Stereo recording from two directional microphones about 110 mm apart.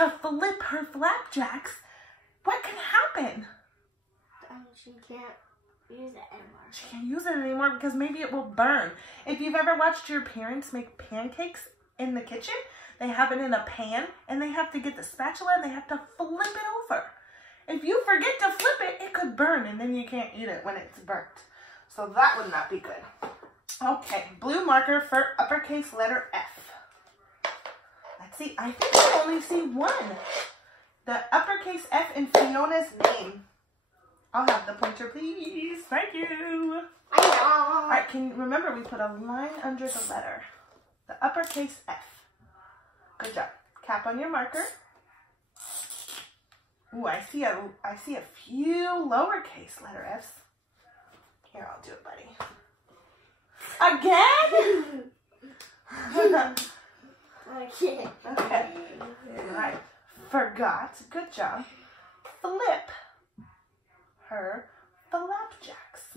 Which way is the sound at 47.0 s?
15° left (ahead or behind).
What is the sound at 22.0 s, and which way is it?
Speech, centre (ahead or behind).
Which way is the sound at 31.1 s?
10° left (ahead or behind).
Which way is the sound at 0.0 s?
15° left (ahead or behind).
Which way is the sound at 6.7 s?
15° left (ahead or behind).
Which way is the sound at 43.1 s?
15° left (ahead or behind).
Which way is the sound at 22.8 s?
15° left (ahead or behind).